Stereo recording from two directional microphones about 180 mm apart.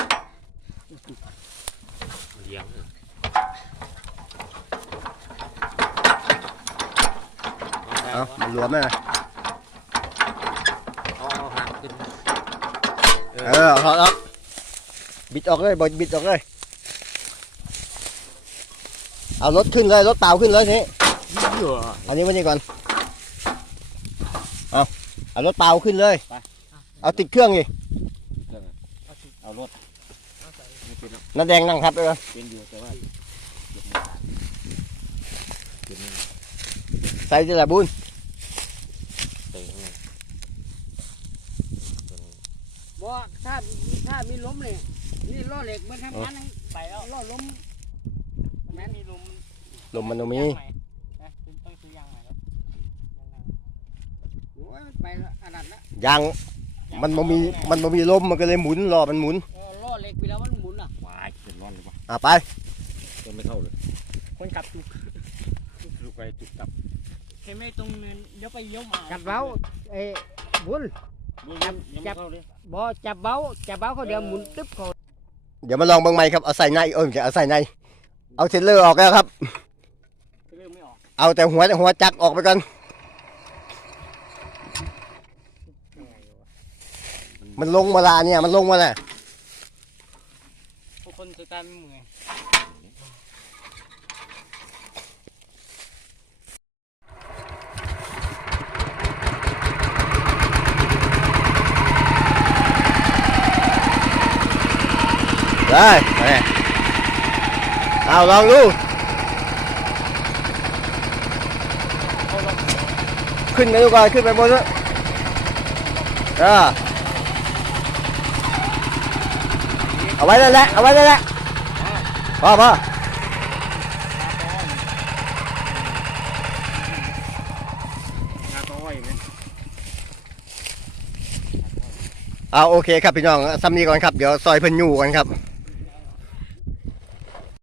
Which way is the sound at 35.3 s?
55° right (ahead or behind).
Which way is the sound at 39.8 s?
60° right (ahead or behind).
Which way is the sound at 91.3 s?
25° left (ahead or behind).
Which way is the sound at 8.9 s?
5° left (ahead or behind).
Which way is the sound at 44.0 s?
25° left (ahead or behind).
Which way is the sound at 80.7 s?
10° left (ahead or behind).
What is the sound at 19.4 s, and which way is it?
Speech, 30° left (ahead or behind).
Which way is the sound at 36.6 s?
65° right (ahead or behind).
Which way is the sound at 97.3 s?
5° right (ahead or behind).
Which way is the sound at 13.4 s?
20° left (ahead or behind).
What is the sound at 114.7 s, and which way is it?
Machine gun, 20° left (ahead or behind).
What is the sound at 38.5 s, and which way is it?
Walk, 50° right (ahead or behind).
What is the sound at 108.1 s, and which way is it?
Speech, 5° right (ahead or behind).